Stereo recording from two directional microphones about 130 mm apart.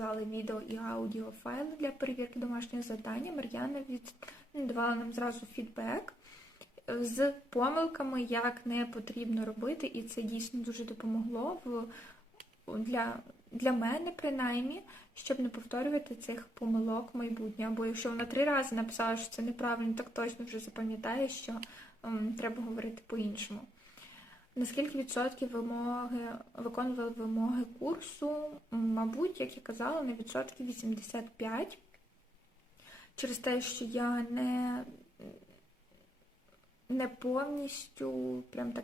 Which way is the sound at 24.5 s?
20° left (ahead or behind).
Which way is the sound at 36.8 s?
20° left (ahead or behind).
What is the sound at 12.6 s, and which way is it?
Speech, 20° left (ahead or behind).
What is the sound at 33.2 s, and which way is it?
Speech, 20° left (ahead or behind).